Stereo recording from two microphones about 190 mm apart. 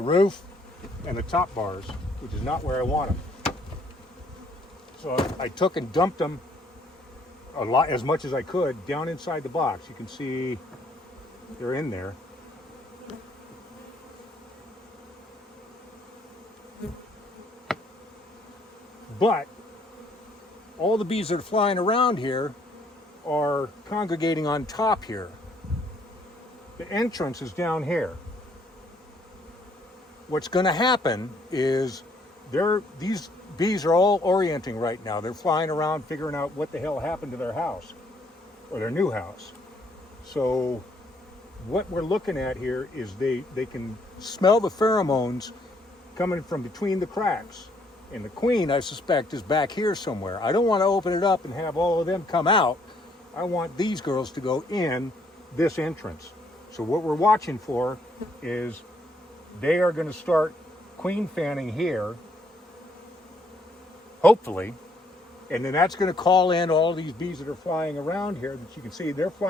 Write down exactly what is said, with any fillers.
roof and the top bars, which is not where I want them. So I took and dumped them a lot, as much as I could, down inside the box. You can see they're in there. But all the bees that are flying around here are congregating on top here. The entrance is down here. What's going to happen is they're, these bees are all orienting right now. They're flying around figuring out what the hell happened to their house or their new house. So what we're looking at here is they, they can smell the pheromones coming from between the cracks. And the queen, I suspect, is back here somewhere. I don't want to open it up and have all of them come out. I want these girls to go in this entrance. So what we're watching for is they are going to start queen fanning here, hopefully, and then that's going to call in all these bees that are flying around here that you can see they're flying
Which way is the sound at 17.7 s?
Centre (ahead or behind).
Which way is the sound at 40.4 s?
5° left (ahead or behind).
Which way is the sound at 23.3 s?
10° left (ahead or behind).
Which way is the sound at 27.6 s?
5° left (ahead or behind).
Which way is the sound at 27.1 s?
20° left (ahead or behind).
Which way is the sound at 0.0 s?
30° left (ahead or behind).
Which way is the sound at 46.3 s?
20° left (ahead or behind).